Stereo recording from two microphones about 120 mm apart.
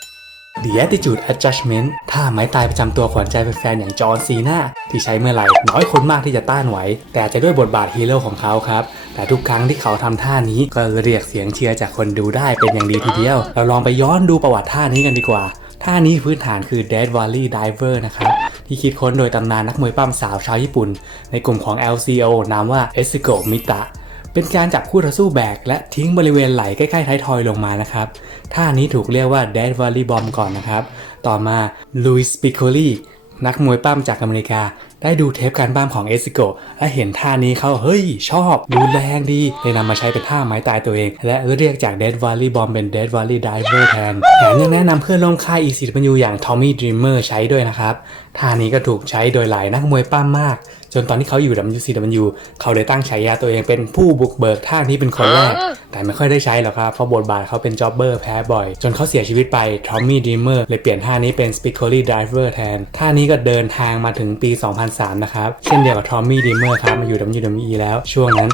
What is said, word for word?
The Attitude Adjustment ท่าไม้ตายประจำตัวขวัญใจแฟนๆอย่างจอห์นซีนาที่ใช้เมื่อไหร่น้อยคนมากที่จะต้านไหวแต่จะด้วยบทบาทฮีโร่ของเขาครับแต่ทุกครั้งที่เขาทำท่านี้ก็เรียกเสียงเชียร์จากคนดูได้เป็นอย่างดีทีเดียวเราลองไปย้อนดูประวัติท่านี้กันดีกว่าท่านี้พื้นฐานคือ Death Valley Diver นะครับที่คิดค้นโดยตำนานนักมวยปั้มสาวชาวญี่ปุ่นในกลุ่มของ แอล ซี โอ นามว่า Etsuko Mita เป็นการจับคู่ต่อสู้แบกและทิ้งบริเวณไหล่ใกล้ๆท้ายทอยลงมานะครับท่านี้ถูกเรียกว่า Death Valley Bomb ก่อนนะครับต่อมา Louis Piccoli นักมวยปั้มจากอเมริกาได้ดูเทปการปั้มของ Etsuko และเห็นท่านี้เขาเฮ้ยชอบดูแรงดีเลยนำมาใช้เป็นท่าไม้ตายตัวเองและเรียกจาก Death Valley Bomb เป็น Death Valley Diver แทนแถมยังแนะนำเพื่อนร่วมค่าย อี ซี ดับเบิลยู อย่าง Tommy Dreamer ใช้ด้วยนะครับท่านี้ก็ถูกใช้โดยหลายนักมวยปั้มมากจนตอนที่เขาอยู่ ดับเบิลยู ซี ดับเบิลยู เขาเลยตั้งฉายาตัวเองเป็นผู้บุกเบิกท่านี้เป็นคนแรกแต่ไม่ค่อยได้ใช้หรอกครับเพราะบทบาทเขาเป็นจ็อบเบอร์แพ้บ่อยจนเขาเสียชีวิตไป Tommy Dreamer เลยเปลี่ยนท่านี้เป็น Piccoli Diver แทนท่านี้ก็เดินทางมาถึงปี สองพันสาม นะครับเช่นเดียวกับ Tommy Dreamer ครับมาอยู่ ดับเบิลยู ดับเบิลยู อี แล้วช่วงนั้น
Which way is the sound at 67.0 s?
40° right (ahead or behind).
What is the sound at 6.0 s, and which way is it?
Speech, 40° right (ahead or behind).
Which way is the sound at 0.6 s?
35° right (ahead or behind).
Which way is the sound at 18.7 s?
40° right (ahead or behind).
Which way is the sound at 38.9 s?
45° right (ahead or behind).